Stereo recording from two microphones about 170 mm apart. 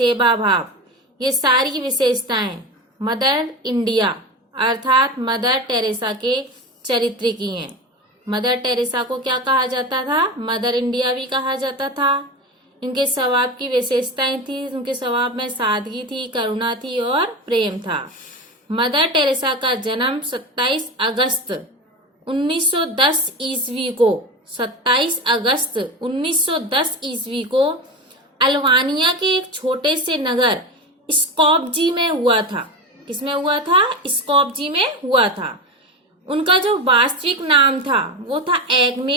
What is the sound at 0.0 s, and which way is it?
A woman's voice, 25° right (ahead or behind).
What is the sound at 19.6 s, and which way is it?
A woman's voice, 25° right (ahead or behind).